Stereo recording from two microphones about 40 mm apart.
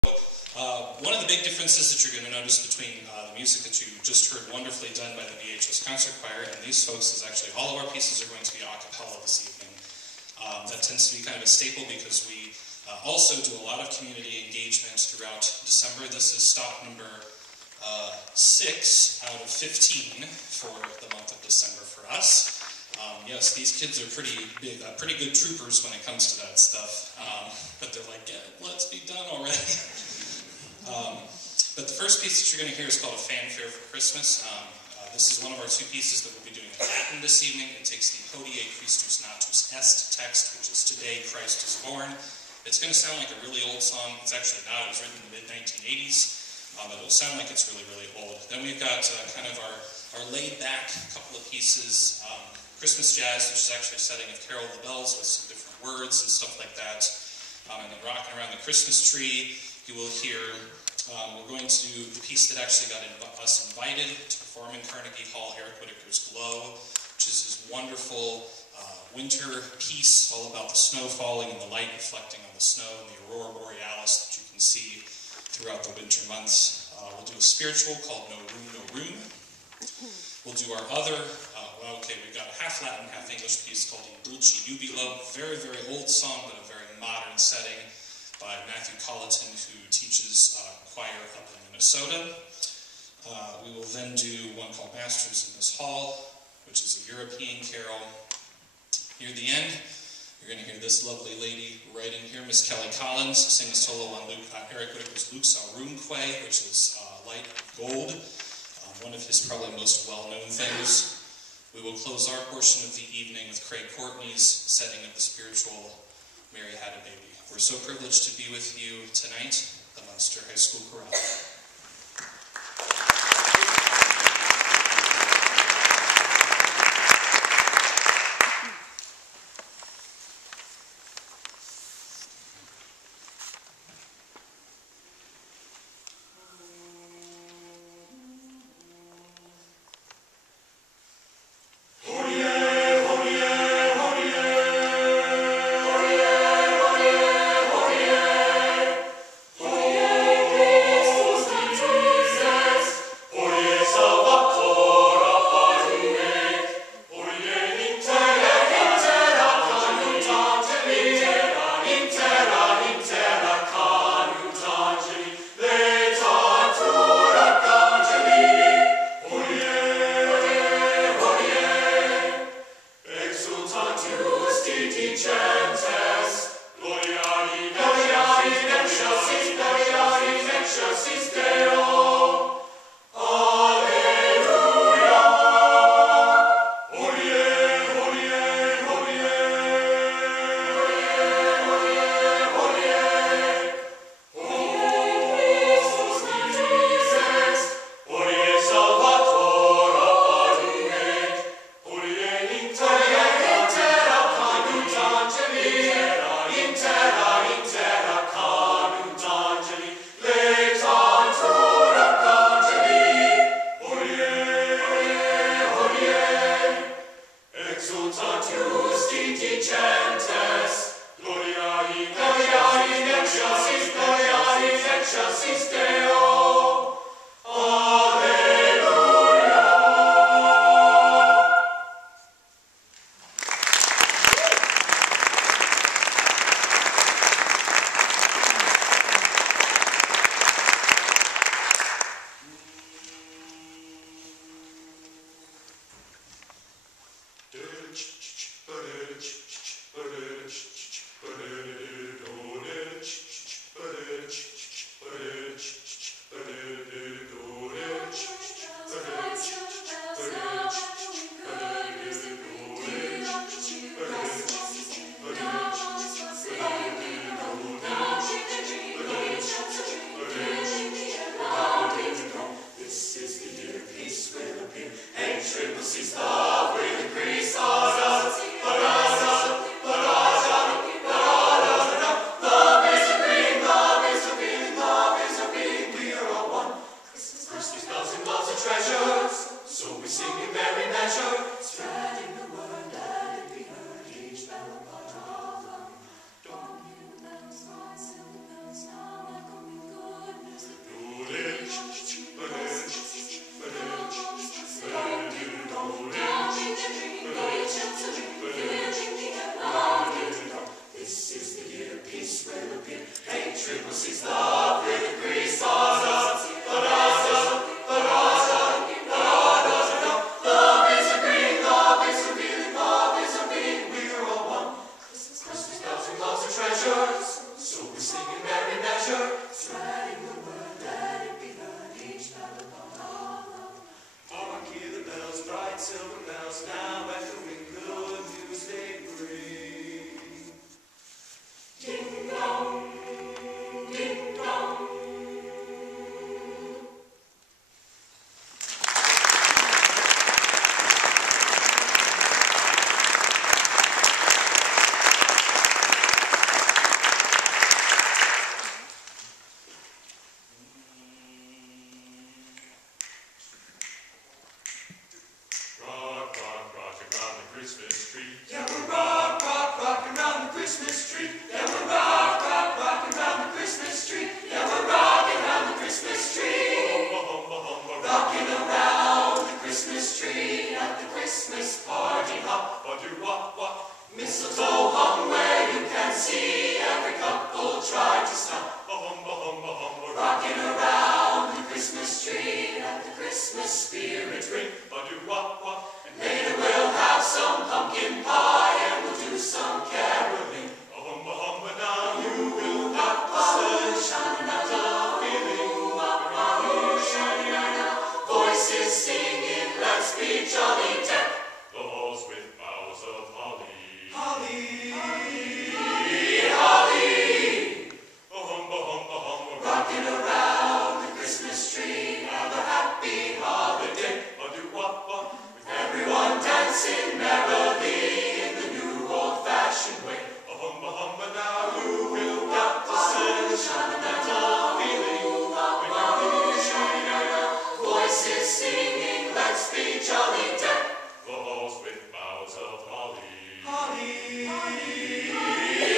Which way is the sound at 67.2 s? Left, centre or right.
Centre.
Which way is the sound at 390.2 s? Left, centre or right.
Centre.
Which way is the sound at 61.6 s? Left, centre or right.
Centre.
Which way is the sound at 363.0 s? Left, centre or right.
Right.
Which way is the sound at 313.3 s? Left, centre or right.
Centre.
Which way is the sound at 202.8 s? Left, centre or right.
Centre.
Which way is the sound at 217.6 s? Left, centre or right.
Centre.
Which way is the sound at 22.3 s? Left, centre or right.
Centre.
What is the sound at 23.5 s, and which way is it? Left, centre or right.
Speech, centre.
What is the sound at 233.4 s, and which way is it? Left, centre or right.
Applause, right.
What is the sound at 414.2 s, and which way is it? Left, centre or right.
Choir, centre.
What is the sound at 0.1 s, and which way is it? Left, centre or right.
A man's voice, centre.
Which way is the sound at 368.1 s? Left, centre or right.
Centre.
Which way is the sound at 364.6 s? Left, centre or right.
Right.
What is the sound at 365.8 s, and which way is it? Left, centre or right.
Mantra, centre.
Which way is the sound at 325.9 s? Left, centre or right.
Centre.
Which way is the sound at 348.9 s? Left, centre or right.
Right.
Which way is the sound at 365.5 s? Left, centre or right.
Centre.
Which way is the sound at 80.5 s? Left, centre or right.
Centre.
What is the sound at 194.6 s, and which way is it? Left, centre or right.
Music, centre.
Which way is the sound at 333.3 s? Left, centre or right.
Centre.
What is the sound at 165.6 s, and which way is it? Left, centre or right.
Choir, centre.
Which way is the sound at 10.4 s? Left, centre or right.
Centre.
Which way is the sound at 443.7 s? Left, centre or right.
Centre.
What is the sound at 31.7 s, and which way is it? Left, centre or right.
A man's voice, centre.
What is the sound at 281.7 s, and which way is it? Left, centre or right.
Choir, centre.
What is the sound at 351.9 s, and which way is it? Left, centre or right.
Applause, right.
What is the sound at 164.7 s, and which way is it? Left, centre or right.
Chant, centre.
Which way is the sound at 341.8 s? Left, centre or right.
Centre.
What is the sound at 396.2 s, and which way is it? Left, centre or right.
Choir, centre.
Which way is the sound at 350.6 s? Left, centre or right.
Right.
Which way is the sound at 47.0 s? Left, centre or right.
Centre.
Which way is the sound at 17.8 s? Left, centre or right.
Centre.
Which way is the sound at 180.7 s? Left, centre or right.
Centre.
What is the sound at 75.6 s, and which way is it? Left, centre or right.
A man's voice, centre.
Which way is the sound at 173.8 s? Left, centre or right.
Centre.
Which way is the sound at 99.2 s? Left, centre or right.
Centre.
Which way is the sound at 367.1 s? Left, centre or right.
Centre.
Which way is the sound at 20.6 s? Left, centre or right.
Centre.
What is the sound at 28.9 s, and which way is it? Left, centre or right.
Speech, centre.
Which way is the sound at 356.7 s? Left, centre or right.
Right.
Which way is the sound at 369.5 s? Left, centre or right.
Centre.